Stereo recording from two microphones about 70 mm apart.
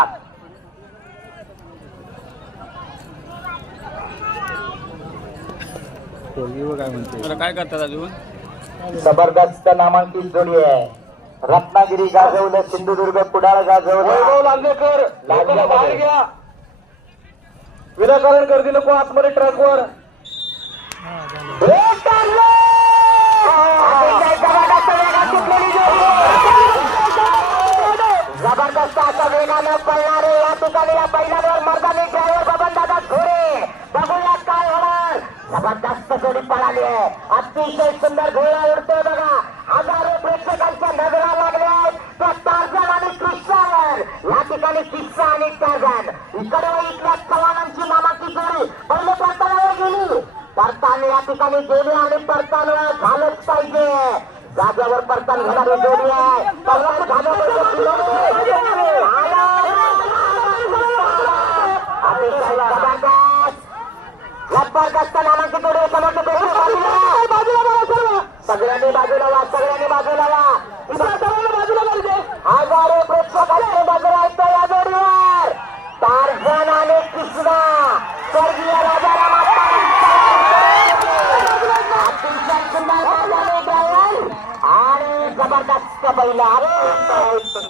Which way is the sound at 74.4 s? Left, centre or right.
Right.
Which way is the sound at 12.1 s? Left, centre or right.
Right.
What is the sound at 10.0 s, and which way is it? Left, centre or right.
A man's voice, right.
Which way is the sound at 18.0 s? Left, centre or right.
Right.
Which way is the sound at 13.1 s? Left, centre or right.
Right.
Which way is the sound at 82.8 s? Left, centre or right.
Right.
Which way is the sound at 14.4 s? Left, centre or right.
Right.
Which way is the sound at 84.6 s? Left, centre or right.
Right.